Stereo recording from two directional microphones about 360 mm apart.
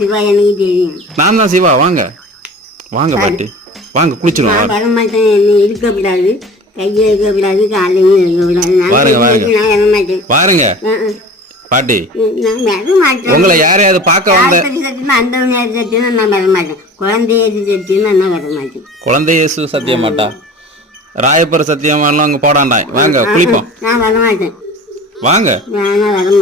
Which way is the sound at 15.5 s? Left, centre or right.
Right.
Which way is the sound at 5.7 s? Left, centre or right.
Centre.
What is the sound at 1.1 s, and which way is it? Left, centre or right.
Speech, centre.